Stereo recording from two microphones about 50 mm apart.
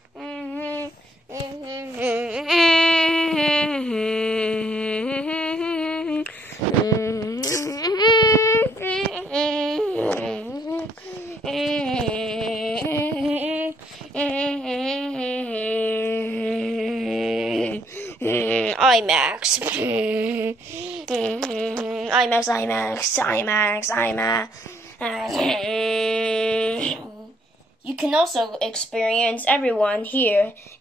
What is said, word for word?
IMAX, IMAX, IMAX, IMAX, IMAX. You can also experience everyone here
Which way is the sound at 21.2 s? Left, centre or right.
Centre.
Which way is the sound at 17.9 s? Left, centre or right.
Left.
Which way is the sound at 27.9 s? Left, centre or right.
Centre.